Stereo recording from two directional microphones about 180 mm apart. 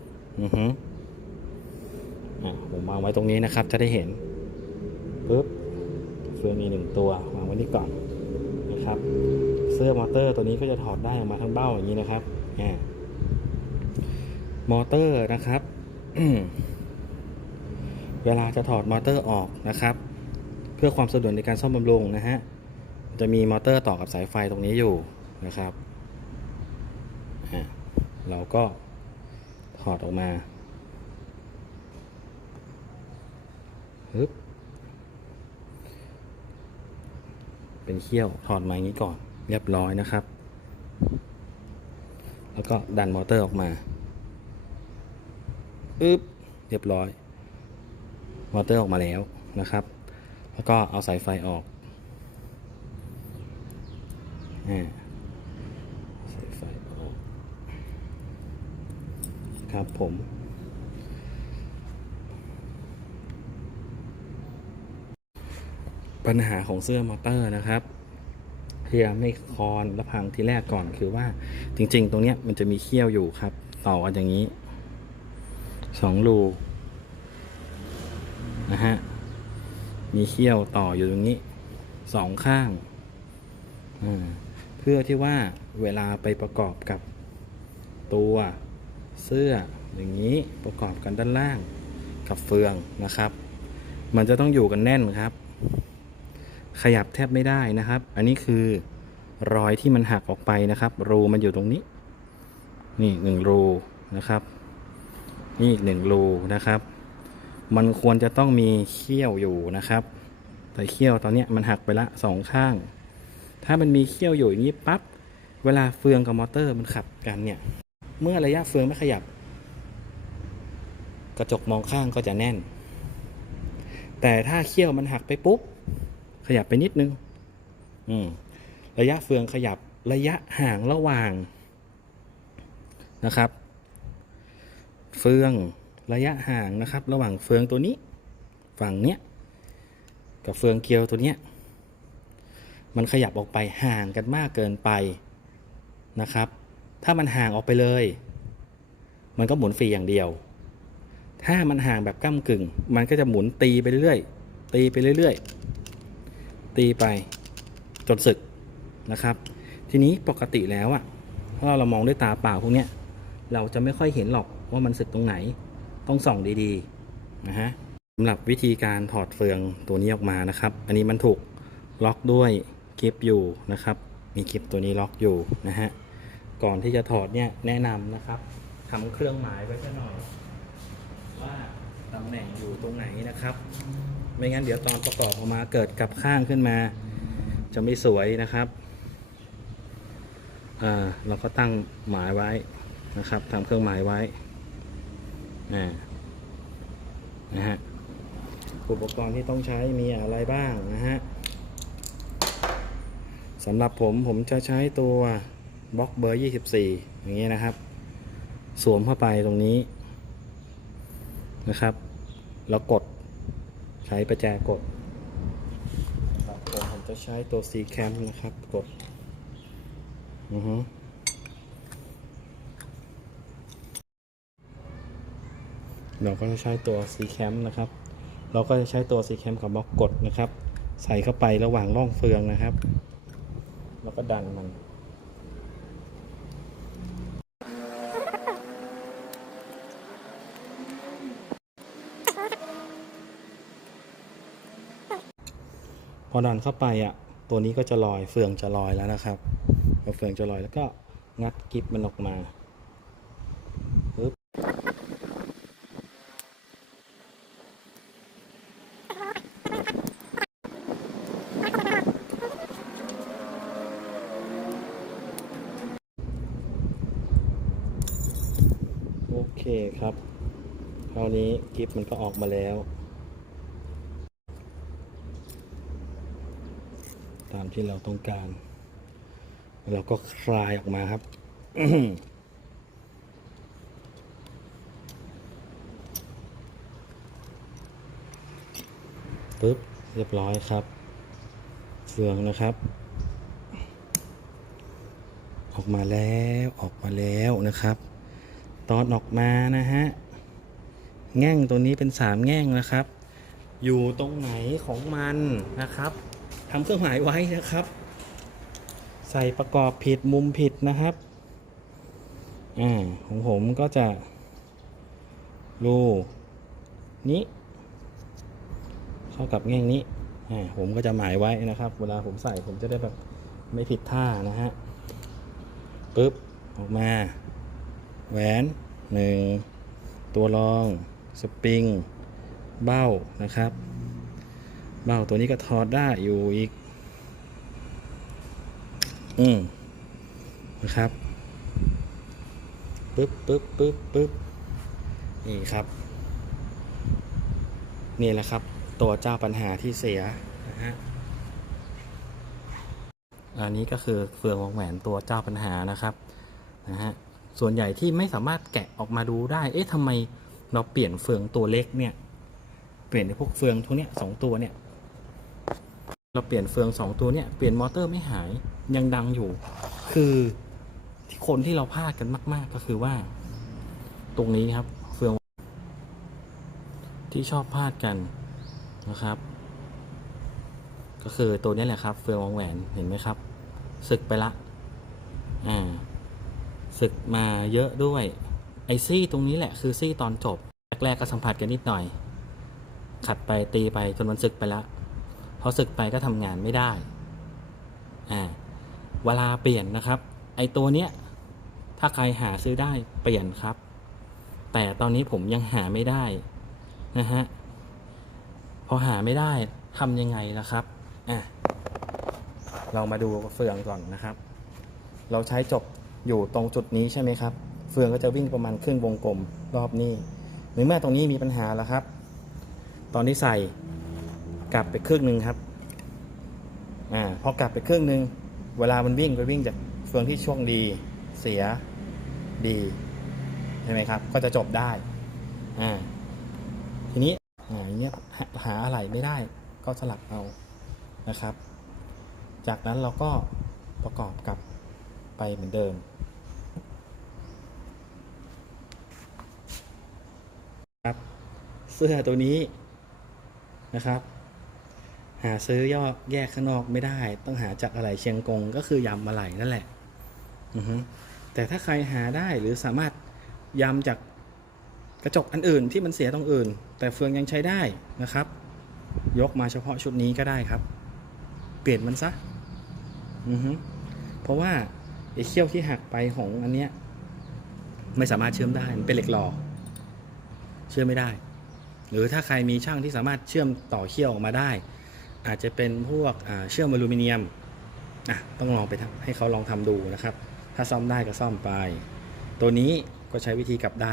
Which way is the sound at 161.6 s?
45° left (ahead or behind).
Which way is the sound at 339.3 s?
50° right (ahead or behind).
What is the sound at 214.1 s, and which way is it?
Speech, 60° left (ahead or behind).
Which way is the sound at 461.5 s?
65° right (ahead or behind).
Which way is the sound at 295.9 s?
50° right (ahead or behind).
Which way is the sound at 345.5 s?
45° right (ahead or behind).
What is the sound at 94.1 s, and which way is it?
Speech, 65° left (ahead or behind).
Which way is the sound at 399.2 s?
30° left (ahead or behind).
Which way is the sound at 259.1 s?
10° right (ahead or behind).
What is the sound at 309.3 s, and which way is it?
Speech, 50° right (ahead or behind).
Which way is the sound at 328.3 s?
45° right (ahead or behind).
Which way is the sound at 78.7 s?
65° left (ahead or behind).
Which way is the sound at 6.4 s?
45° left (ahead or behind).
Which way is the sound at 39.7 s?
60° left (ahead or behind).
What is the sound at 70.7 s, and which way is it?
Speech, 55° left (ahead or behind).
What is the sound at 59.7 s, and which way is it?
Speech, 55° left (ahead or behind).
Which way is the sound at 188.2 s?
65° left (ahead or behind).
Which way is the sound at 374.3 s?
25° left (ahead or behind).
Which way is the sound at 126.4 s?
60° left (ahead or behind).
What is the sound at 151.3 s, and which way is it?
A man's voice, 50° left (ahead or behind).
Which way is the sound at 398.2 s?
25° left (ahead or behind).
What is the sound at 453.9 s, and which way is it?
A man's voice, 45° right (ahead or behind).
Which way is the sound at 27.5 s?
50° left (ahead or behind).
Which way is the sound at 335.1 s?
55° right (ahead or behind).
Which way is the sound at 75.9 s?
60° left (ahead or behind).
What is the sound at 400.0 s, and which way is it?
A man's voice, 30° left (ahead or behind).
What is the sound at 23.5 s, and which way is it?
Speech, 55° left (ahead or behind).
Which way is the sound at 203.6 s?
65° left (ahead or behind).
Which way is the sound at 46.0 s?
45° left (ahead or behind).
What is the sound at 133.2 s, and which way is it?
Speech, 50° left (ahead or behind).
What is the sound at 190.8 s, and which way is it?
Speech, 65° left (ahead or behind).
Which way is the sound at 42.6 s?
60° left (ahead or behind).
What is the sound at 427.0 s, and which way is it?
A man's voice, 15° left (ahead or behind).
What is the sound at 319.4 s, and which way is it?
A man's voice, 40° right (ahead or behind).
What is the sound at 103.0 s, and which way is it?
Speech, 65° left (ahead or behind).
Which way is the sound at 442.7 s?
25° left (ahead or behind).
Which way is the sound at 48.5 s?
50° left (ahead or behind).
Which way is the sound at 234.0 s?
35° right (ahead or behind).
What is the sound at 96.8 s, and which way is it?
Speech, 70° left (ahead or behind).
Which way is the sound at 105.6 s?
65° left (ahead or behind).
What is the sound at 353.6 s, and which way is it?
Speech, 25° left (ahead or behind).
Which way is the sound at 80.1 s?
65° left (ahead or behind).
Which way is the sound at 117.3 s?
45° left (ahead or behind).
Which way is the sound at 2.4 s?
45° left (ahead or behind).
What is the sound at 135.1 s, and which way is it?
Speech, 55° left (ahead or behind).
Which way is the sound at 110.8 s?
70° left (ahead or behind).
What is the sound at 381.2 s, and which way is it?
Speech, 25° left (ahead or behind).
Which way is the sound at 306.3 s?
45° right (ahead or behind).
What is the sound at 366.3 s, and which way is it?
Speech, 20° left (ahead or behind).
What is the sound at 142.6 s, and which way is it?
A man's voice, 45° left (ahead or behind).